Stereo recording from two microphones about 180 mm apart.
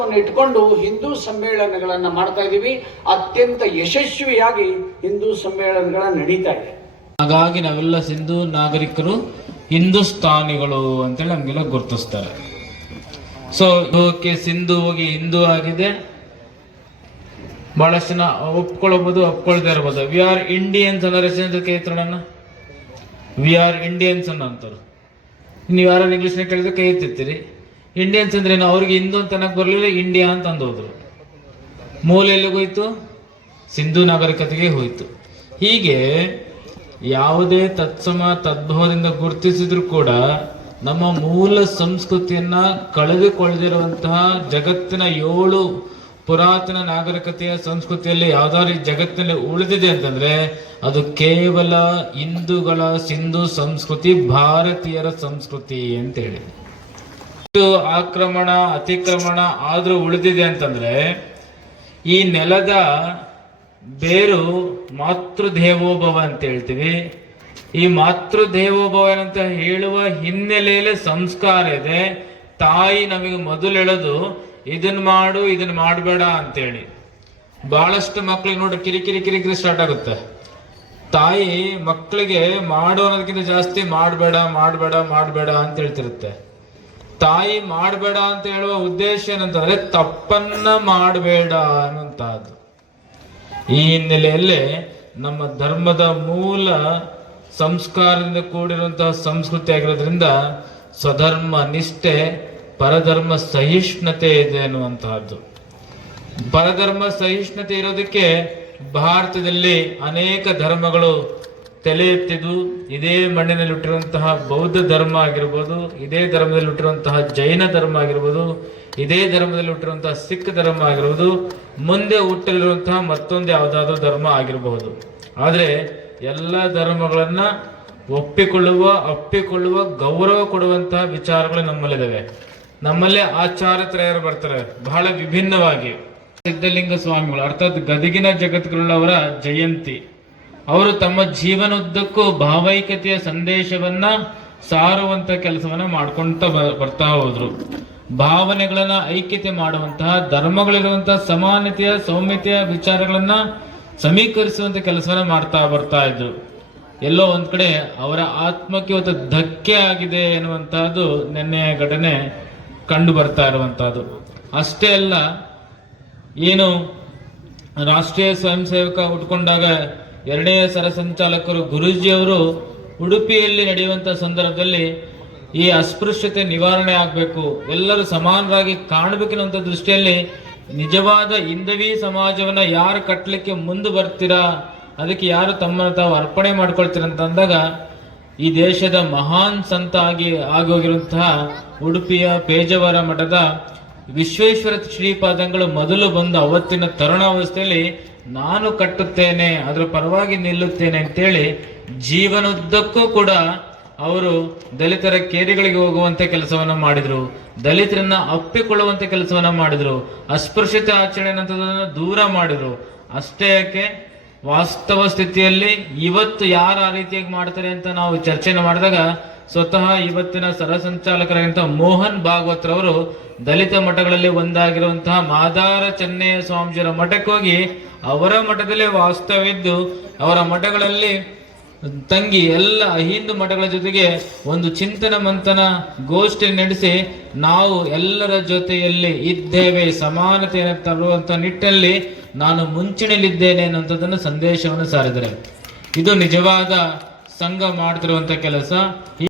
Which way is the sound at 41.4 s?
35° right (ahead or behind).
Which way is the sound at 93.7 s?
30° right (ahead or behind).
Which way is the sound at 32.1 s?
35° right (ahead or behind).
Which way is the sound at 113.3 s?
40° right (ahead or behind).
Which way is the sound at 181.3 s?
35° right (ahead or behind).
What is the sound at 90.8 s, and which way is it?
A man's voice, 35° right (ahead or behind).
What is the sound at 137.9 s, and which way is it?
A man's voice, 35° right (ahead or behind).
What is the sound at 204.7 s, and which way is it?
A man's voice, 35° right (ahead or behind).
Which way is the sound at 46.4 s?
35° right (ahead or behind).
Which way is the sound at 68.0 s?
35° right (ahead or behind).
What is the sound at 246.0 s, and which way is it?
A man's voice, 35° right (ahead or behind).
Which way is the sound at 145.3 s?
35° right (ahead or behind).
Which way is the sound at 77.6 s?
30° right (ahead or behind).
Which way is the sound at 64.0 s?
35° right (ahead or behind).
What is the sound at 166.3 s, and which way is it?
A man's voice, 35° right (ahead or behind).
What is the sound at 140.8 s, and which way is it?
A man's voice, 35° right (ahead or behind).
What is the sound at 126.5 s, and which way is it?
A man's voice, 35° right (ahead or behind).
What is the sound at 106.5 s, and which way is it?
A man's voice, 35° right (ahead or behind).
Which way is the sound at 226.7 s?
40° right (ahead or behind).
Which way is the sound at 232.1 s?
35° right (ahead or behind).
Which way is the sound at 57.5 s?
35° right (ahead or behind).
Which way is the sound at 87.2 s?
35° right (ahead or behind).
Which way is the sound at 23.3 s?
35° right (ahead or behind).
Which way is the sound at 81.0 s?
35° right (ahead or behind).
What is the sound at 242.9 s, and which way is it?
A man's voice, 35° right (ahead or behind).